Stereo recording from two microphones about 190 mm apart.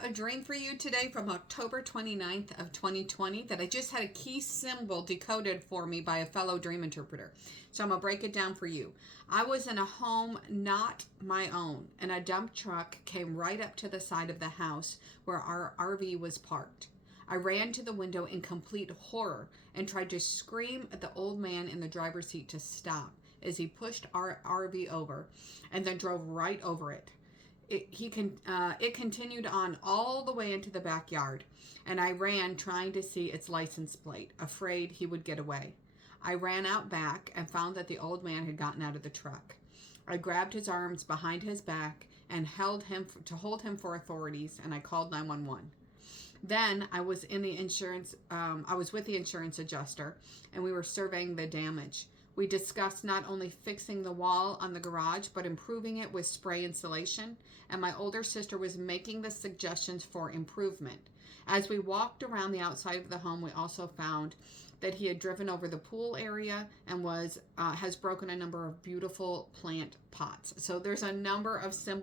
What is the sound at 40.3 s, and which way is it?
Speech, 10° left (ahead or behind).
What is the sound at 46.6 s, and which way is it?
Speech, 5° left (ahead or behind).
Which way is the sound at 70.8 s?
5° left (ahead or behind).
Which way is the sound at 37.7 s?
25° right (ahead or behind).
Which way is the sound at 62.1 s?
5° left (ahead or behind).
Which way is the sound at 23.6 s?
5° left (ahead or behind).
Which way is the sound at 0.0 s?
5° left (ahead or behind).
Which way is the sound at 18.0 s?
5° left (ahead or behind).